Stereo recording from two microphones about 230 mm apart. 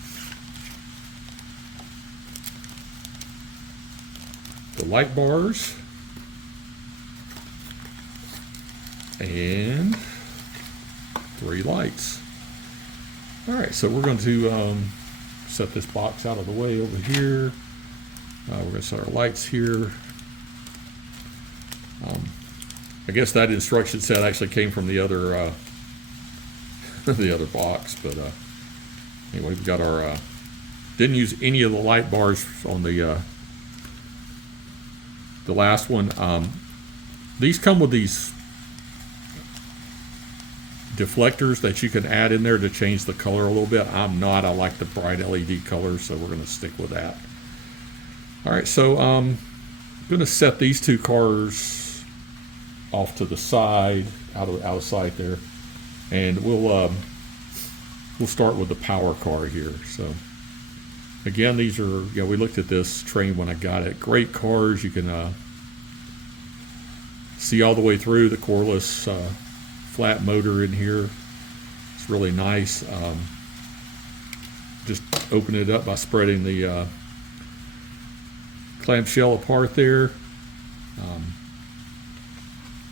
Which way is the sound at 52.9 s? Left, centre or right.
Right.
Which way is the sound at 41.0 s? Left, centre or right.
Right.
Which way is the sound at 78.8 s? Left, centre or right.
Right.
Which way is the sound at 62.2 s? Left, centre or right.
Right.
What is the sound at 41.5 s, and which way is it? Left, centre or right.
Speech, right.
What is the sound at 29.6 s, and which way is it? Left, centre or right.
Speech, right.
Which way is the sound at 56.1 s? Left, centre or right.
Right.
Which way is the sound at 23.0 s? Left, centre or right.
Right.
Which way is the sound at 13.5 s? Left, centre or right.
Right.